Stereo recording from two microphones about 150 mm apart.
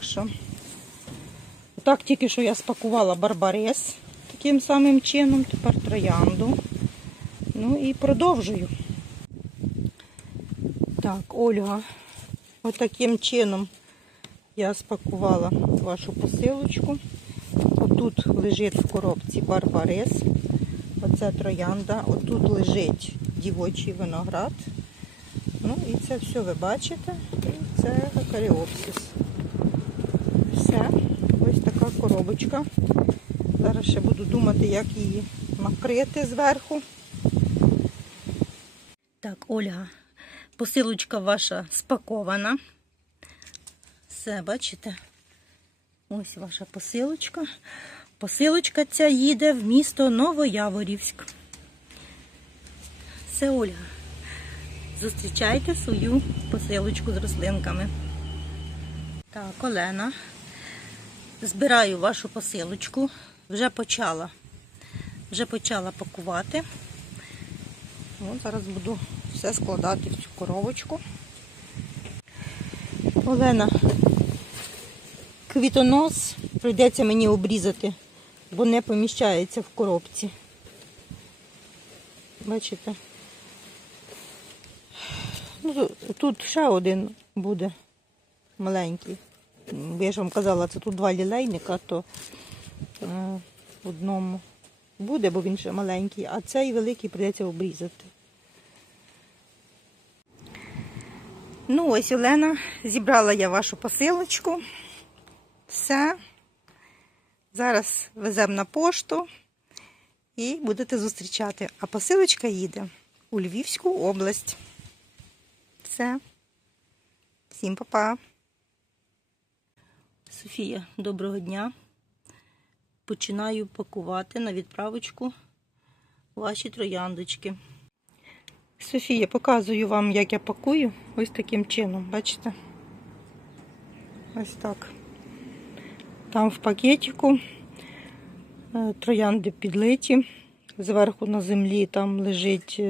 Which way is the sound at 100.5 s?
Centre (ahead or behind).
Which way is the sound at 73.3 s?
5° right (ahead or behind).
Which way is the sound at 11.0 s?
10° right (ahead or behind).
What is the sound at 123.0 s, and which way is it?
Speech, 5° right (ahead or behind).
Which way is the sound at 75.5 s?
Centre (ahead or behind).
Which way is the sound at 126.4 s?
Centre (ahead or behind).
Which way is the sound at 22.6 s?
Centre (ahead or behind).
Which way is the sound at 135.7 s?
5° right (ahead or behind).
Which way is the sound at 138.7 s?
10° right (ahead or behind).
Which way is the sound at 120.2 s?
Centre (ahead or behind).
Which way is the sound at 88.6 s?
Centre (ahead or behind).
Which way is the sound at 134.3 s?
20° right (ahead or behind).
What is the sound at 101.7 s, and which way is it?
A woman's voice, 5° right (ahead or behind).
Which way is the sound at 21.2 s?
Centre (ahead or behind).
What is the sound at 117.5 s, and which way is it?
A woman's voice, centre (ahead or behind).